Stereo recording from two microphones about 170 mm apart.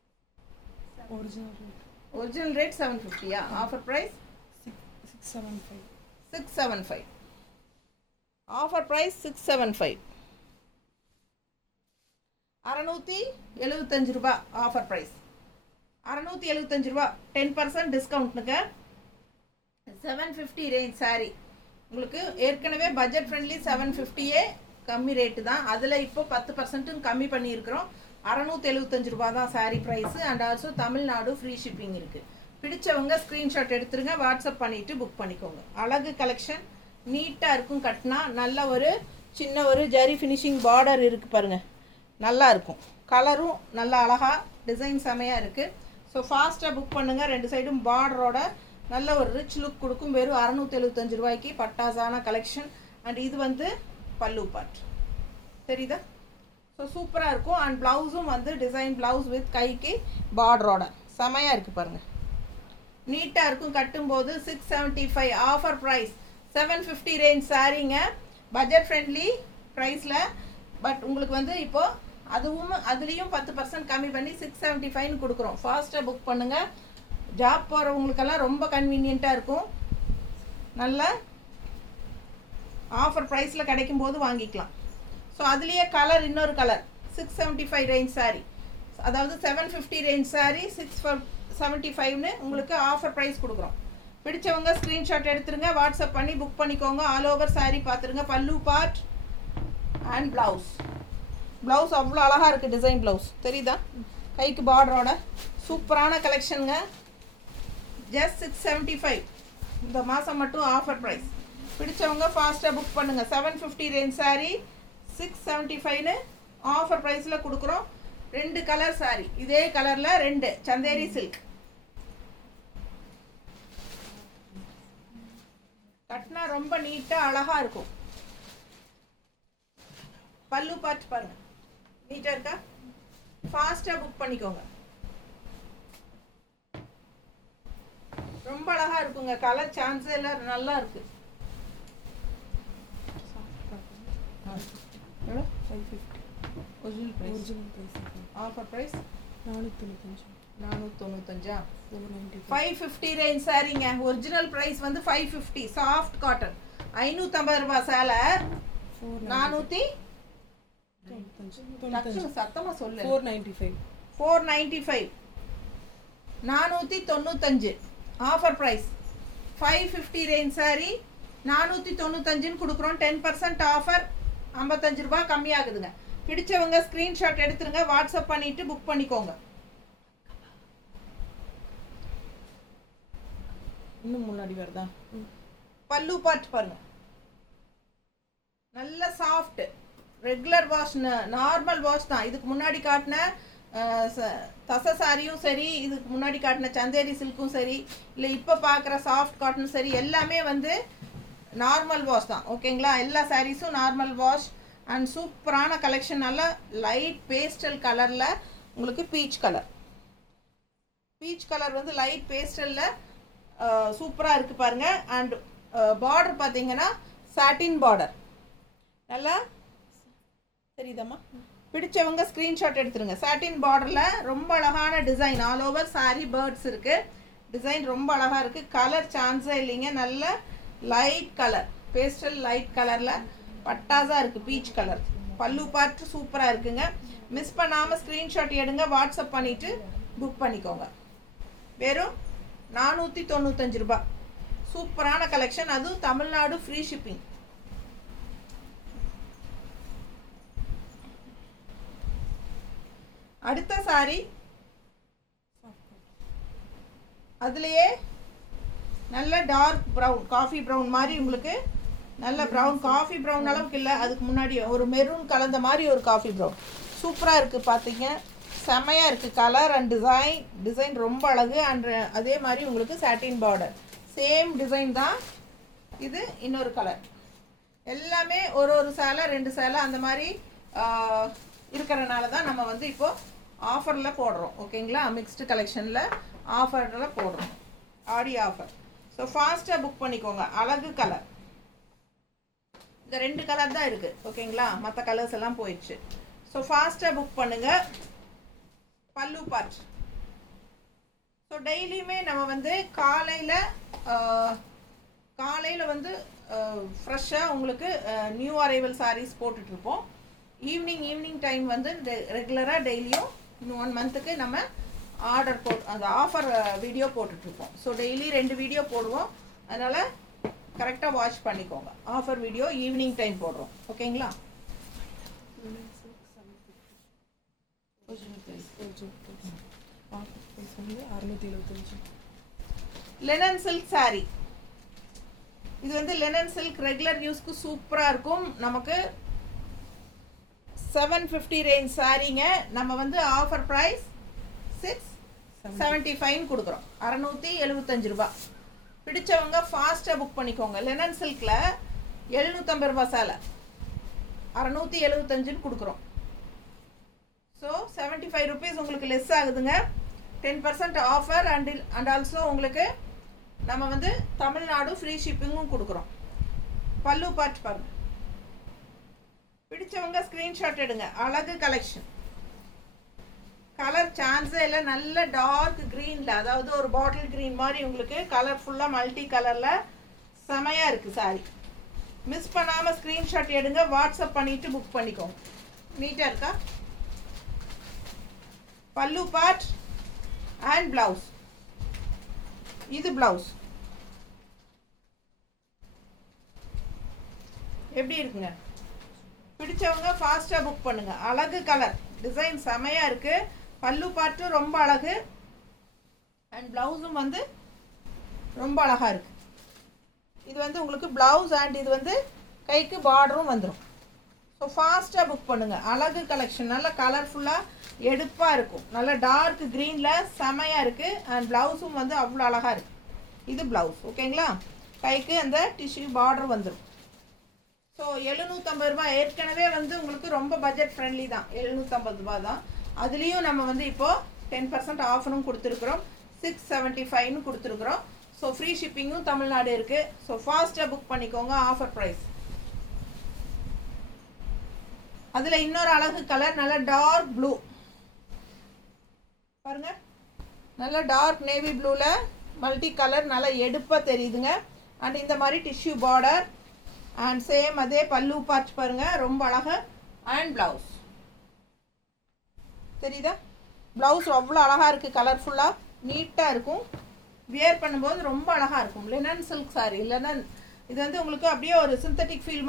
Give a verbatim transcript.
Original rate. Original rate seven fifty. Yeah. Offer price six seven five. six seven five. Offer price six seven five. அறுநூற்றி எழுபத்தஞ்சு ரூபா offer price. அறுநூற்றி எழுபத்தஞ்சு ரூபா ten percent டிஸ்கவுண்ட்டுங்க. Seven fifty range sorry உங்களுக்கு ஏற்கனவே budget friendly seven ஃபிஃப்டியே கம்மி rate தான். அதில் இப்போ பத்து பர்சன்ட்டும் கம்மி பண்ணியிருக்கிறோம். அறநூற்றி எழுபத்தஞ்சு ரூபா தான் sari price. And also Tamil Nadu free shipping இருக்குது. பிடிச்சவங்க ஸ்க்ரீன்ஷாட் எடுத்துருங்க, வாட்ஸ்அப் பண்ணிவிட்டு புக் பண்ணிக்கோங்க. அழகு கலெக்ஷன், நீட்டாக இருக்கும். கட்டினா நல்ல ஒரு சின்ன ஒரு ஜரி ஃபினிஷிங் பார்டர் இருக்குது பாருங்கள், நல்லா இருக்கும். கலரும் நல்லா அழகாக டிசைன் செமையாக இருக்குது. ஸோ ஃபாஸ்ட்டாக புக் பண்ணுங்கள். ரெண்டு சைடும் பார்டரோட நல்ல ஒரு ரிச் லுக் கொடுக்கும். வெறும் அறநூற்றி எழுபத்தஞ்சு ரூபாய்க்கு பட்டாசான கலெக்ஷன். அண்ட் இது வந்து பல்லு பார்ட் தெரியுதா? ஸோ சூப்பராக இருக்கும். அண்ட் ப்ளவுஸும் வந்து டிசைன் ப்ளவுஸ் வித் கைக்கு பார்டரோட செமையாக இருக்குது பாருங்கள், நீட்டாக இருக்கும். கட்டும்போது six seventy five offer price. Seven fifty range சாரீங்க, budget friendly ப்ரைஸில். பட் உங்களுக்கு வந்து இப்போது அதுவும் அதுலேயும் பத்து பர்சன்ட் கம்மி பண்ணி சிக்ஸ் செவன்ட்டி ஃபைவ்னு கொடுக்குறோம். ஃபாஸ்ட்டாக புக் பண்ணுங்கள். ஜாப் போகிறவங்களுக்கெல்லாம் ரொம்ப கன்வீனியண்ட்டாக இருக்கும். நல்ல ஆஃபர் ப்ரைஸில் கிடைக்கும்போது வாங்கிக்கலாம். ஸோ அதுலேயே கலர், இன்னொரு colour six seventy five range sari, அதாவது seven fifty range sari six seventy ஃபைவ்னு உங்களுக்கு ஆஃபர் ப்ரைஸ் கொடுக்குறோம். பிடிச்சவங்க ஸ்க்ரீன்ஷாட் எடுத்துருங்க, வாட்ஸ்அப் பண்ணி புக் பண்ணிக்கோங்க. ஆல் ஓவர் சாரீ பார்த்துருங்க. பல்லு பார்ட் அண்ட் ப்ளவுஸ். ப்ளவுஸ் அவ்வளோ அழகாக இருக்குது, டிசைன் ப்ளவுஸ் தெரியுதா? கைக்கு பார்டரோட சூப்பரான கலெக்ஷனுங்க. ஜஸ்ட் சிக்ஸ் செவன்ட்டி ஃபைவ் இந்த மாதம் மட்டும் ஆஃபர் ப்ரைஸ். பிடிச்சவங்க ஃபாஸ்ட்டாக புக் பண்ணுங்கள். Seven fifty range sari six seventy ஃபைவ்னு ஆஃபர் ப்ரைஸில் கொடுக்குறோம். ரெண்டு கலர் சாரீ, இதே கலரில் ரெண்டு சந்தேரி சில்க். கட்டினா ரொம்ப நீட்டாக அழகாக இருக்கும். பல்லு பார்த்து பாருங்கள், நீட்டாக இருக்கா? ஃபாஸ்ட்டாக புக் பண்ணிக்கோங்க. ரொம்ப அழகாக இருக்குங்க. கலர் சான்ஸே இல்லை, நல்லா இருக்குது. எவ்வளோ? Five fifty original price. Original price offer price நானூற்றி தொண்ணூத்தஞ்சு. நானூற்றி தொண்ணூத்தஞ்சா? Five fifty range சாரீங்க. Original price வந்து ஃபைவ் ஃபிஃப்டி. சாஃப்ட் காட்டன் ஐநூற்றம்பது ரூபா சேலை நானூற்றி சத்தமாக சொல்லு. Four ninety five. Four ninety five நானூற்றி தொண்ணூத்தஞ்சு offer price. Five fifty range sari நானூற்றி தொண்ணூத்தஞ்சுன்னு கொடுக்குறோம். டென் பர்சன்ட் ஆஃபர், ஐம்பத்தஞ்சு ரூபா கம்மியாகுதுங்க. பிடிச்சவங்க ஸ்க்ரீன்ஷாட் எடுத்துருங்க, வாட்ஸ்அப் பண்ணிவிட்டு புக் பண்ணிக்கோங்க. இன்னும் முன்னாடி வருதா? பல்லு பார்த்து பாருங்க, நல்ல soft regular wash, normal wash தான். இதுக்கு முன்னாடி காட்டின தசை சாரியும் சரி, இதுக்கு முன்னாடி காட்டின சந்தேரி சில்க்கும் சரி, இல்லை இப்போ பார்க்குற சாஃப்ட் காட்டனும் சரி, எல்லாமே வந்து நார்மல் வாஷ் தான். ஓகேங்களா? எல்லா சாரீஸும் நார்மல் வாஷ். அண்ட் சூப்பரான கலெக்ஷன். நல்லா லைட் பேஸ்டல் கலரில் உங்களுக்கு பீச் கலர். பீச் கலர் வந்து லைட் பேஸ்டலில் சூப்பராக இருக்குது பாருங்கள். அண்ட் பார்டர் பார்த்தீங்கன்னா சாட்டின் பார்டர், நல்லா தெரியுதாம்மா? பிடிச்சவங்க ஸ்க்ரீன்ஷாட் எடுத்துருங்க. சாட்டின் பார்டரில் ரொம்ப அழகான design. All over sorry birds இருக்குது. டிசைன் ரொம்ப அழகாக இருக்குது. கலர் சான்ஸே இல்லைங்க. நல்ல லைட் கலர், பேஸ்டல் லைட் கலரில் பட்டாஸாக இருக்குது, பீச் கலர். பல்லு பார்த்து சூப்பராக இருக்குங்க. மிஸ் பண்ணாமல் ஸ்க்ரீன்ஷாட் எடுங்க, வாட்ஸ்அப் பண்ணிவிட்டு புக் பண்ணிக்கோங்க. வெறும் நானூற்றி தொண்ணூத்தஞ்சு ரூபா. சூப்பரான கலெக்ஷன், அதுவும் தமிழ்நாடு ஃப்ரீ ஷிப்பிங். அடுத்த சாரி அதுலேயே நல்ல டார்க் ப்ரௌன் காஃபி ப்ரௌன் மாதிரி உங்களுக்கு நல்ல ப்ரௌன் காஃபி ப்ரௌன் அளவுக்கு இல்லை, அதுக்கு முன்னாடி ஒரு மெரூன் கலந்த மாதிரி ஒரு காஃபி ப்ரௌன் சூப்பராக இருக்குது. பார்த்தீங்க செம்மையாக இருக்குது கலர் அண்ட் டிசைன். டிசைன் ரொம்ப அழகு. அண்ட் அதே மாதிரி உங்களுக்கு சாட்டின் பார்டர் சேம் டிசைன் தான். இது இன்னொரு கலர். எல்லாமே ஒரு ஒரு சேலை ரெண்டு சேலை அந்த மாதிரி இருக்கிறனால தான் நம்ம வந்து இப்போது ஆஃபரில் போடுறோம். ஓகேங்களா, மிக்ஸ்டு கலெக்ஷனில் ஆஃபரில் போடுறோம், ஆடி ஆஃபர். ஸோ ஃபாஸ்ட்டாக புக் பண்ணிக்கோங்க. அழகு கலர். இந்த ரெண்டு கலர் தான் இருக்குது. ஓகேங்களா, மற்ற கலர்ஸ் எல்லாம் போயிடுச்சு. ஸோ ஃபாஸ்ட்டாக புக் பண்ணுங்கள். பல்லு பார்ட். ஸோ டெய்லியுமே நம்ம வந்து காலையில் காலையில் வந்து ஃப்ரெஷ்ஷாக உங்களுக்கு new arrival saris போட்டுட்ருப்போம். Evening evening time வந்து ரெகுலராக டெய்லியும் ஒன் மந்த்துக்கு நம்ம ஆர்டர் போ அந்த ஆஃபர் வீடியோ போட்டுட்ருப்போம். ஸோ டெய்லி ரெண்டு வீடியோ போடுவோம். அதனால் கரெக்டாக வாட்ச் பண்ணிக்கோங்க. ஆஃபர் வீடியோ ஈவினிங் டைம் போடுறோம். ஓகேங்களா. Linen silk sari. இது வந்து லெனன் சில்க் ரெகுலர் யூஸ்க்கு சூப்பராக இருக்கும். நமக்கு செவன் ஃபிஃப்டி ரேஞ்ச் சாரீங்க. நம்ம வந்து offer price six seventy five கொடுக்குறோம். அறநூற்றி எழுபத்தஞ்சு ரூபா. பிடிச்சவங்க ஃபாஸ்ட்டாக புக் பண்ணிக்கோங்க. லெனன் சில்கில் எழுநூற்றம்பது ரூபா சேலை அறநூற்றி எழுபத்தஞ்சுன்னு கொடுக்குறோம். ஸோ செவன்ட்டி ஃபைவ் ருபீஸ் உங்களுக்கு லெஸ் ஆகுதுங்க. Ten percent offer and and also உங்களுக்கு நம்ம வந்து தமிழ்நாடு ஃப்ரீ ஷிப்பிங்கும் கொடுக்குறோம். பல்லு பார்ட் பாருங்க. பிடிச்சவங்க ஸ்க்ரீன்ஷாட் எடுங்க. அழகு கலெக்ஷன். கலர் சான்ஸே இல்லை. நல்ல டார்க் க்ரீனில், அதாவது ஒரு பாட்டில் க்ரீன் மாதிரி உங்களுக்கு கலர்ஃபுல்லாக மல்டி கலரில் செமையாக இருக்குது சாரி. மிஸ் பண்ணாமல் ஸ்க்ரீன்ஷாட் எடுங்க. வாட்ஸ்அப் பண்ணிவிட்டு புக் பண்ணிக்கோங்க. நீட்டாக இருக்கா? பல்லு பார்ட் அண்ட் ப்ளவுஸ். இது ப்ளவுஸ் எப்படி இருக்குங்க? பிடிச்சவங்க ஃபாஸ்ட்டாக புக் பண்ணுங்கள். அழகு கலர். டிசைன் செமையாக இருக்குது. பல்லு பார்ட்டும் ரொம்ப அழகு அண்ட் ப்ளவுஸும் வந்து ரொம்ப அழகாக இருக்குது. இது வந்து உங்களுக்கு ப்ளவுஸ் அண்ட் இது வந்து கைக்கு பார்டரும் வந்துடும். ஸோ ஃபாஸ்ட்டாக புக் பண்ணுங்கள். அழகு கலெக்ஷன். நல்ல கலர்ஃபுல்லாக எடுப்பாக இருக்கும். நல்ல டார்க் க்ரீனில் செமையாக இருக்குது. அண்ட் ப்ளவுஸும் வந்து அவ்வளோ அழகாக இருக்குது. இது ப்ளவுஸ். ஓகேங்களா, கைக்கு அந்த டிஷ்யூ பார்டர் வந்துடும். ஸோ எழுநூற்றம்பது ரூபா. ஏற்கனவே வந்து உங்களுக்கு ரொம்ப பட்ஜெட் ஃப்ரெண்ட்லி தான். எழுநூற்றம்பது ரூபா தான். அதுலேயும் நம்ம வந்து இப்போது டென் பர்சன்ட் ஆஃபரும் கொடுத்துருக்குறோம். சிக்ஸ் செவன்ட்டி ஃபைவ்னு கொடுத்துருக்குறோம். ஸோ ஃப்ரீ ஷிப்பிங்கும் தமிழ்நாடு இருக்குது. ஸோ ஃபாஸ்ட்டாக புக் பண்ணிக்கோங்க. Offer price. அதில் இன்னொரு அழகு கலர். நல்ல டார்க் ப்ளூ பாருங்கள். நல்ல டார்க் நேவி ப்ளூவில் மல்டி கலர் நல்லா எடுப்பாக தெரியுதுங்க. அண்ட் இந்த மாதிரி டிஷ்யூ பார்டர் அண்ட் சேம் அதே பல்லு பார்ட் பாருங்கள். ரொம்ப அழகாக. அண்ட் ப்ளவுஸ் தெரியுதா? ப்ளவுஸ் அவ்வளோ அழகாக இருக்குது. கலர்ஃபுல்லாக நீட்டாக இருக்கும். வியர் பண்ணும்போது ரொம்ப அழகாக இருக்கும். Linen silk sorry. லெனன் இது வந்து உங்களுக்கு அப்படியே ஒரு சிந்தட்டிக் ஃபீல்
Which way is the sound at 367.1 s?
15° left (ahead or behind).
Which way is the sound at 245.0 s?
20° left (ahead or behind).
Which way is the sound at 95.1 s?
15° left (ahead or behind).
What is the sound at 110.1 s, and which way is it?
A woman's voice, 20° left (ahead or behind).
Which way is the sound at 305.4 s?
20° left (ahead or behind).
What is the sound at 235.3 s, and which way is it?
A woman's voice, 20° left (ahead or behind).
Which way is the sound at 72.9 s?
15° left (ahead or behind).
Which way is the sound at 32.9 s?
20° left (ahead or behind).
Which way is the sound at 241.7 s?
10° left (ahead or behind).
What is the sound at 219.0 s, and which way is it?
A woman's voice, 35° left (ahead or behind).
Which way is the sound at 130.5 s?
15° left (ahead or behind).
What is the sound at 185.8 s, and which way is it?
A woman's voice, 25° left (ahead or behind).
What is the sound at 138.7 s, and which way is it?
A woman's voice, 15° left (ahead or behind).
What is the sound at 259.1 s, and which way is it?
A woman's voice, 15° left (ahead or behind).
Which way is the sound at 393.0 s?
20° left (ahead or behind).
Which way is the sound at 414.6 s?
25° left (ahead or behind).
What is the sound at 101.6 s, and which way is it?
A woman's voice, 15° left (ahead or behind).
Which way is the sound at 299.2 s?
15° left (ahead or behind).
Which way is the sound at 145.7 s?
30° left (ahead or behind).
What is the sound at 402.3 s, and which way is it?
A woman's voice, 15° left (ahead or behind).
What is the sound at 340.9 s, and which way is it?
A woman's voice, 30° left (ahead or behind).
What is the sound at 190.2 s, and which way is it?
A woman's voice, 20° left (ahead or behind).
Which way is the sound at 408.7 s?
25° left (ahead or behind).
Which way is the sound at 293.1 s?
15° left (ahead or behind).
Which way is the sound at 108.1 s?
15° left (ahead or behind).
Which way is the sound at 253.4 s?
15° left (ahead or behind).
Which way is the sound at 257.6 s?
25° left (ahead or behind).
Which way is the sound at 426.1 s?
15° left (ahead or behind).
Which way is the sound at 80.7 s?
15° left (ahead or behind).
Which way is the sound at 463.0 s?
30° left (ahead or behind).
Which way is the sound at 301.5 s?
15° left (ahead or behind).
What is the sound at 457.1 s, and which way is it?
A woman's voice, 20° left (ahead or behind).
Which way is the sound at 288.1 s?
15° left (ahead or behind).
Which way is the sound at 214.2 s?
15° left (ahead or behind).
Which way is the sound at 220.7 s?
30° left (ahead or behind).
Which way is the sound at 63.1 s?
20° left (ahead or behind).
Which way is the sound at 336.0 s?
15° left (ahead or behind).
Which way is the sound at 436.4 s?
15° left (ahead or behind).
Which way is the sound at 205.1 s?
15° left (ahead or behind).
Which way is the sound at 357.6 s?
15° left (ahead or behind).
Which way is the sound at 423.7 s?
20° left (ahead or behind).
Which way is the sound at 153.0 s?
20° left (ahead or behind).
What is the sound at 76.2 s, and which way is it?
A woman's voice, 20° left (ahead or behind).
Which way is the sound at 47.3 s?
15° left (ahead or behind).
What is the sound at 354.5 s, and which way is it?
A woman's voice, 15° left (ahead or behind).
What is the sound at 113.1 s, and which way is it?
A woman's voice, 15° left (ahead or behind).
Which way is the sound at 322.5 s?
15° left (ahead or behind).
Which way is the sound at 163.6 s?
25° left (ahead or behind).